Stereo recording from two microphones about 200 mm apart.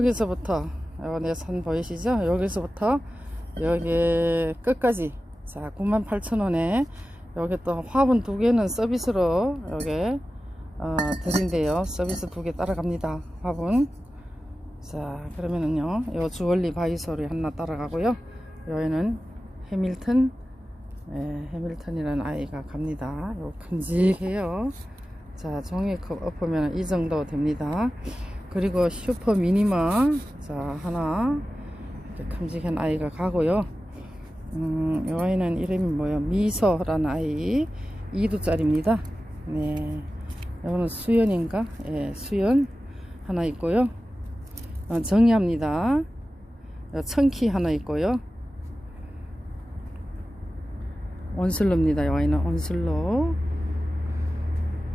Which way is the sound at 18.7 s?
Centre (ahead or behind).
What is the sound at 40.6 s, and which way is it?
Speech, 10° right (ahead or behind).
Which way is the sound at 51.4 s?
5° left (ahead or behind).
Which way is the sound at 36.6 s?
5° right (ahead or behind).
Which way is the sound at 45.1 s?
5° right (ahead or behind).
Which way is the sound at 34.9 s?
10° right (ahead or behind).